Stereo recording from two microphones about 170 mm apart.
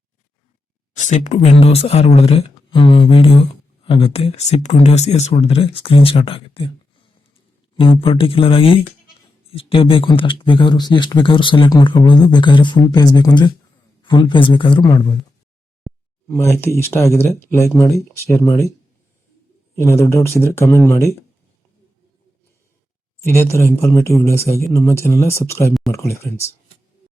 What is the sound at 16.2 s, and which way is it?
Speech, 15° left (ahead or behind).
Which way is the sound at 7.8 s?
30° left (ahead or behind).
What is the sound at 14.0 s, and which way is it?
Speech, 30° left (ahead or behind).